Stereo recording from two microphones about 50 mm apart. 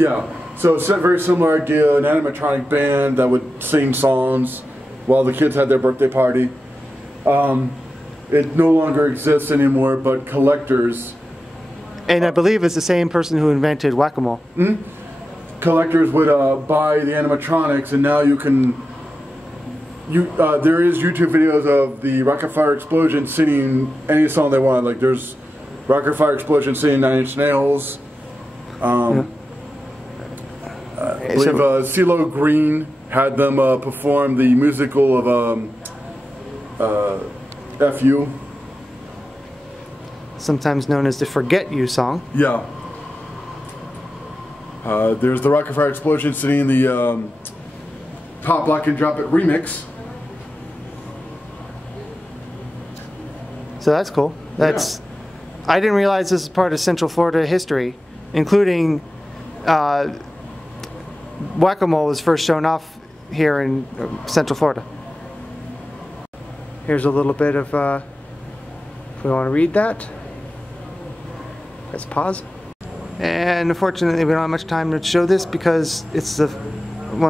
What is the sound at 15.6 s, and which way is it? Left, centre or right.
A man's voice, right.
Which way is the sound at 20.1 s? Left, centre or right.
Right.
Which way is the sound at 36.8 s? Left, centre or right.
Right.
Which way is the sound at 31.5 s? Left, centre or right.
Right.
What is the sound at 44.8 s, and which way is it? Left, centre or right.
Speech, left.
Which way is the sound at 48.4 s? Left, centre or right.
Left.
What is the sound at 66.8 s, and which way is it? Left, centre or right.
A man's voice, left.